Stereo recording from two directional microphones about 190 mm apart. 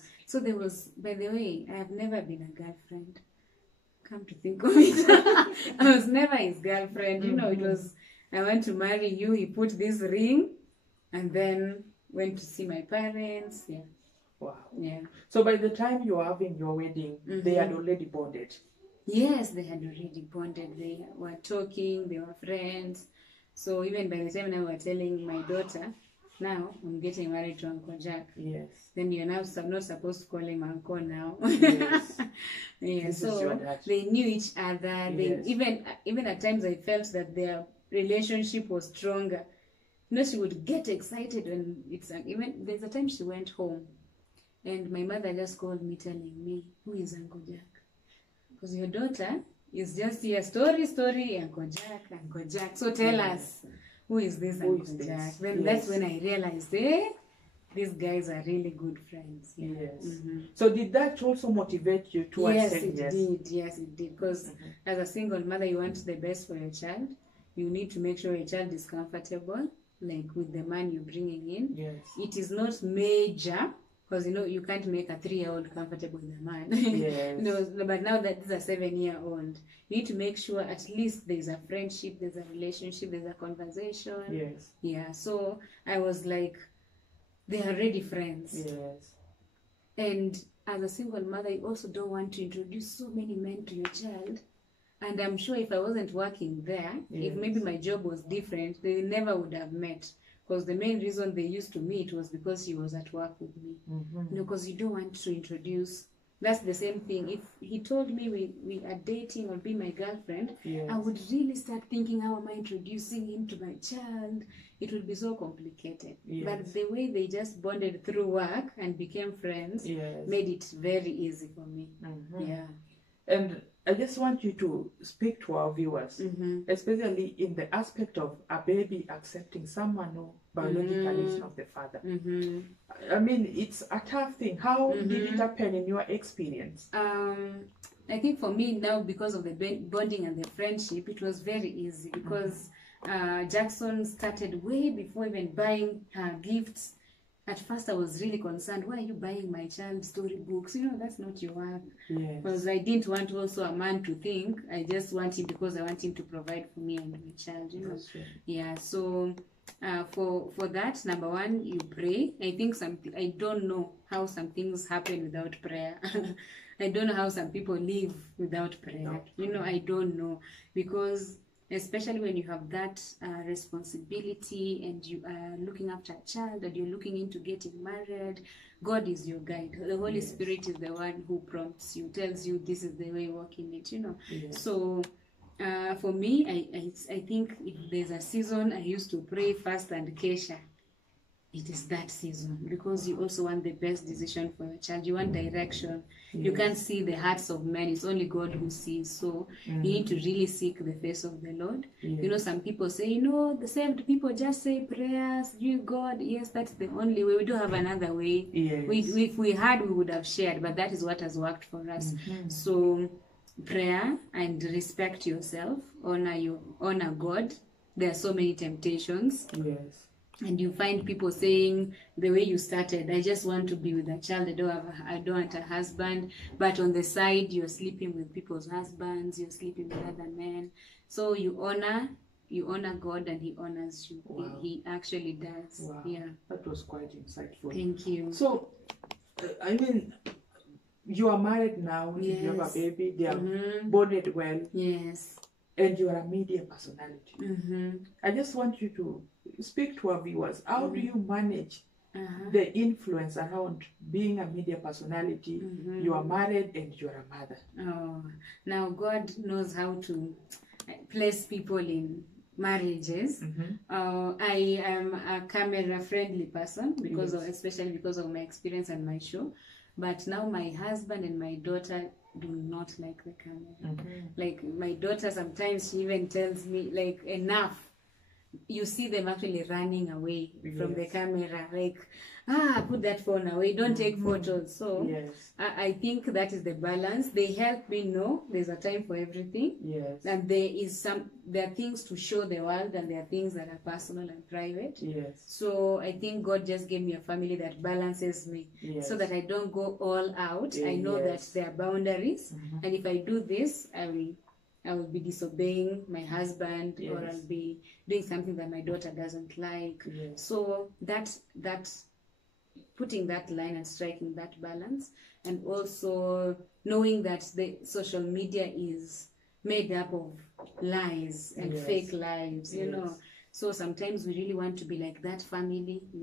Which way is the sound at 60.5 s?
10° right (ahead or behind).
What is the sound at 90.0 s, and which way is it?
Speech, 15° left (ahead or behind).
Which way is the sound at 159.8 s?
5° left (ahead or behind).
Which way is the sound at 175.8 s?
Centre (ahead or behind).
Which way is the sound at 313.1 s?
15° left (ahead or behind).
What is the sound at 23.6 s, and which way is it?
A woman's voice, 15° left (ahead or behind).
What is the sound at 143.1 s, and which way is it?
Speech, 10° left (ahead or behind).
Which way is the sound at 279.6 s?
15° left (ahead or behind).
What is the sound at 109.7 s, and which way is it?
Speech, 15° left (ahead or behind).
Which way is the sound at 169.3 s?
Centre (ahead or behind).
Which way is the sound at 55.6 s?
15° left (ahead or behind).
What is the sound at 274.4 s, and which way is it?
A woman's voice, 15° left (ahead or behind).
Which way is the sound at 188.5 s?
Centre (ahead or behind).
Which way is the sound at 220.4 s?
Centre (ahead or behind).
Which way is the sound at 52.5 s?
15° left (ahead or behind).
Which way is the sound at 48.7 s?
15° left (ahead or behind).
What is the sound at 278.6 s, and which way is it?
A woman's voice, 15° left (ahead or behind).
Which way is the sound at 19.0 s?
15° left (ahead or behind).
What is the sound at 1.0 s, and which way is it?
A woman's voice, 15° left (ahead or behind).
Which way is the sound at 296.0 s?
15° left (ahead or behind).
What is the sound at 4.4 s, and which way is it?
A woman's voice, 15° left (ahead or behind).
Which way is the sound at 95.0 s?
15° left (ahead or behind).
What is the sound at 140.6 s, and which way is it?
Speech, 15° left (ahead or behind).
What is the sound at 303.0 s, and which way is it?
Speech, 15° left (ahead or behind).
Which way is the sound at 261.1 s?
15° left (ahead or behind).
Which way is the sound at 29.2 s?
15° left (ahead or behind).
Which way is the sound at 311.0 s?
15° left (ahead or behind).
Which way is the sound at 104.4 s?
15° left (ahead or behind).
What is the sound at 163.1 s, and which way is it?
Speech, centre (ahead or behind).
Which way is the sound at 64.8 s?
15° left (ahead or behind).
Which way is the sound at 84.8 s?
15° left (ahead or behind).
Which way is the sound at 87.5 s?
15° left (ahead or behind).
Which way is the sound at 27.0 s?
15° left (ahead or behind).